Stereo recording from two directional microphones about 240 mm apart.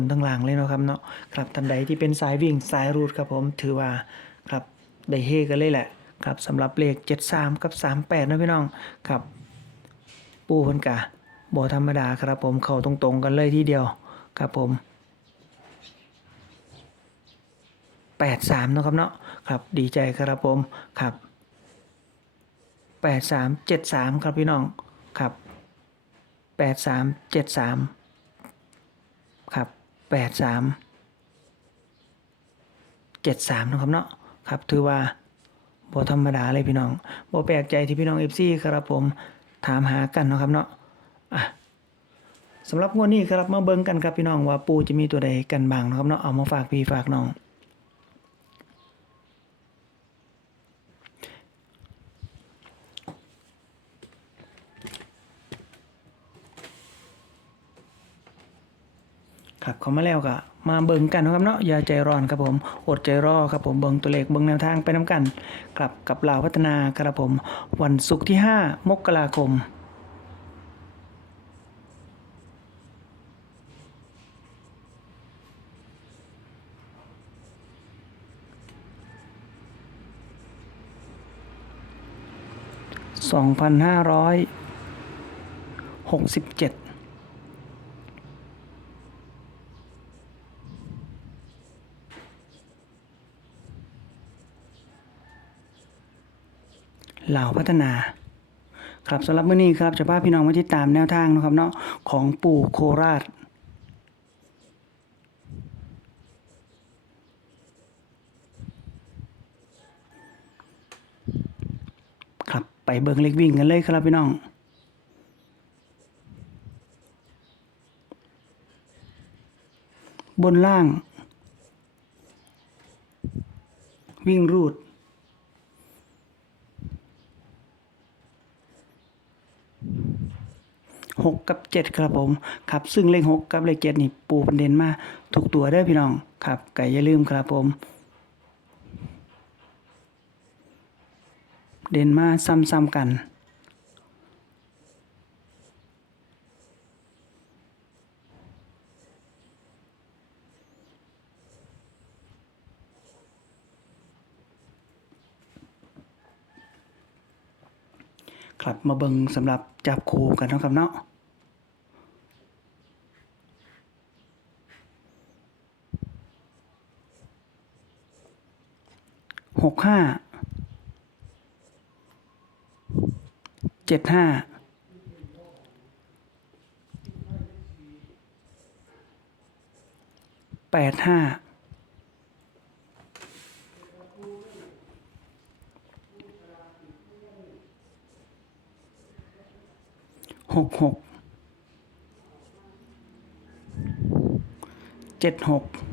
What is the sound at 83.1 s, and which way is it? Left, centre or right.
Speech, left.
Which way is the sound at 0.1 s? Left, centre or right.
Left.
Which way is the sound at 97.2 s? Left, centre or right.
Left.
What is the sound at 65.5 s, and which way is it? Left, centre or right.
Speech, left.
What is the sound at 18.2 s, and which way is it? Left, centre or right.
Speech, left.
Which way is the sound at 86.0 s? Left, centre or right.
Left.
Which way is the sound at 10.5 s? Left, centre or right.
Left.